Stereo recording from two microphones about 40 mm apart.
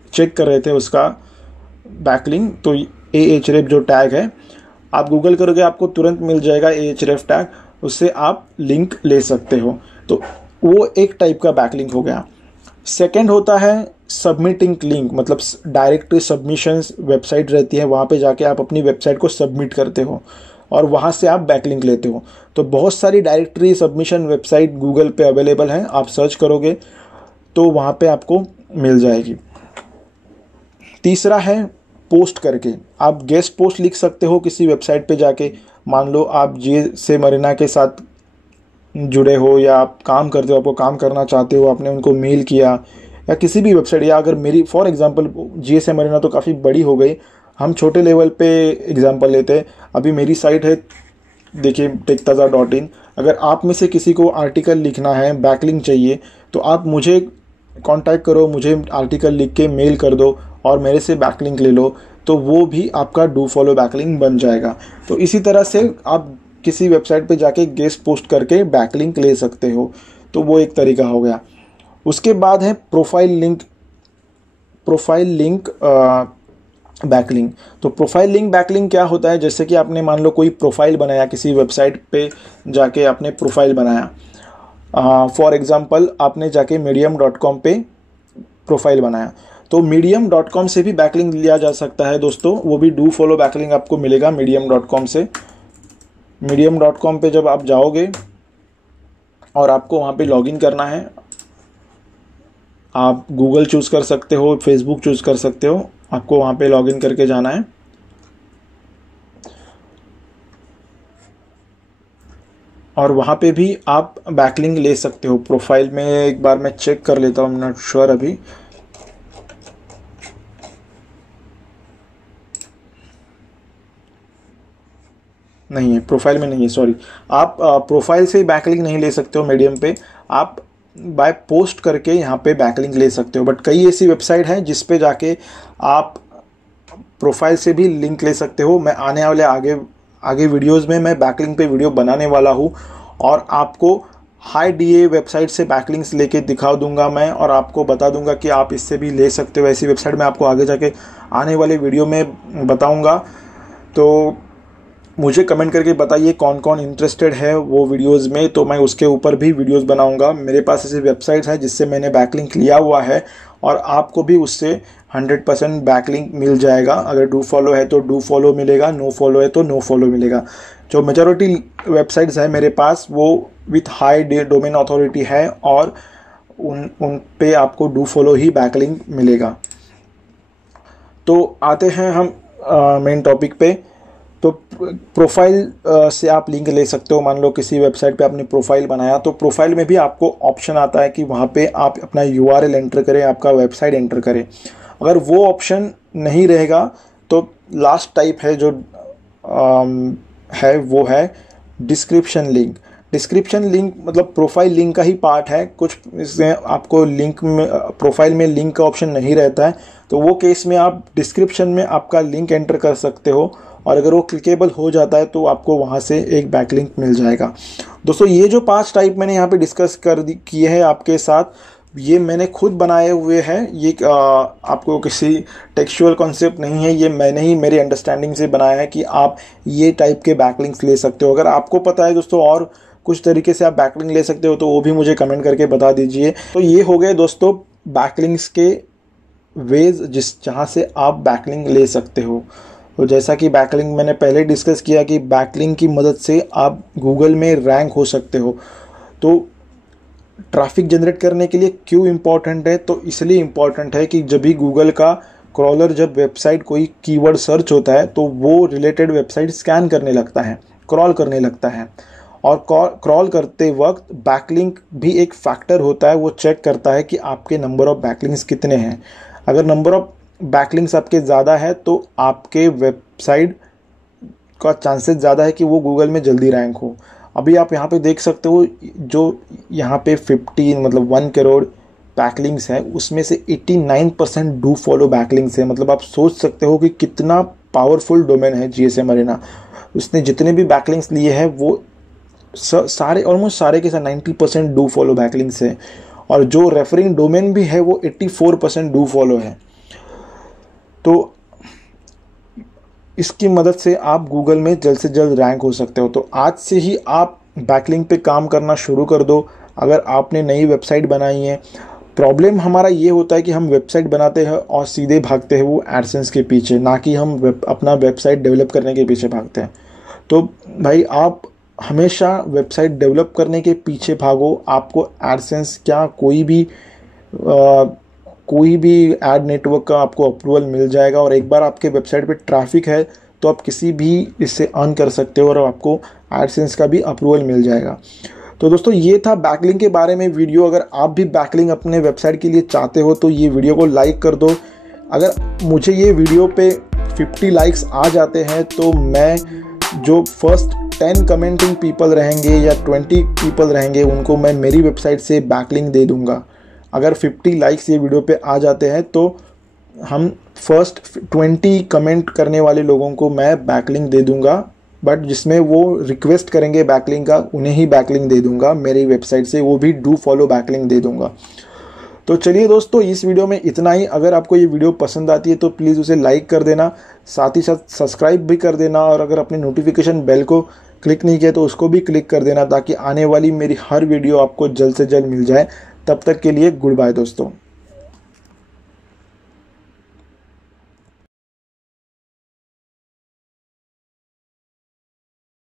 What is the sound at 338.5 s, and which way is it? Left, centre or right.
Speech, left.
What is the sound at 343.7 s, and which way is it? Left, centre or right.
Speech, centre.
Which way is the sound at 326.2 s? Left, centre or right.
Centre.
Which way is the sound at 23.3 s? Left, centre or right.
Centre.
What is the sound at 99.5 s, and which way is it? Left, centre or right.
Speech, centre.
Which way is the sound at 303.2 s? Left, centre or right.
Centre.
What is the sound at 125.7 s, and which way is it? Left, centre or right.
Speech, centre.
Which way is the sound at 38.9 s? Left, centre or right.
Centre.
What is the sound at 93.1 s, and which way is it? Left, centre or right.
Speech, centre.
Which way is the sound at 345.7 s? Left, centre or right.
Centre.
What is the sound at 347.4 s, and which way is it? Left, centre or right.
Speech, centre.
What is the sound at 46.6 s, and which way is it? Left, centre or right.
Speech, left.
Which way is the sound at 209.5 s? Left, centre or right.
Centre.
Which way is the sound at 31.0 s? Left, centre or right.
Centre.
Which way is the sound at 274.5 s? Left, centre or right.
Centre.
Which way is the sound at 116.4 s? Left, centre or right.
Centre.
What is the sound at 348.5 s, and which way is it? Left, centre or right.
Music, centre.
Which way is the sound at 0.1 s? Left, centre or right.
Centre.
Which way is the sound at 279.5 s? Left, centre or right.
Centre.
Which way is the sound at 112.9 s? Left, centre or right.
Centre.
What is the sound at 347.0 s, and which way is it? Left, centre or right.
Music, centre.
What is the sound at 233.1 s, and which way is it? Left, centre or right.
Speech, centre.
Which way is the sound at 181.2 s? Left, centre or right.
Centre.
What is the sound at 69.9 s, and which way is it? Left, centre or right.
Speech, centre.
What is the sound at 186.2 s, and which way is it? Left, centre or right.
Speech, centre.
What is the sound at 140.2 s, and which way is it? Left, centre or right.
Speech, centre.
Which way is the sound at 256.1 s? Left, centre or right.
Centre.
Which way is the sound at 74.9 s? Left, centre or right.
Left.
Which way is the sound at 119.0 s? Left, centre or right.
Right.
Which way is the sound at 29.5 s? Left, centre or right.
Centre.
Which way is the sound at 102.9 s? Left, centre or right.
Centre.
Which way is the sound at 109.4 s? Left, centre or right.
Centre.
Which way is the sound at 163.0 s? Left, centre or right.
Centre.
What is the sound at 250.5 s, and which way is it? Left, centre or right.
Speech, centre.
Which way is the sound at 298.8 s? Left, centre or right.
Centre.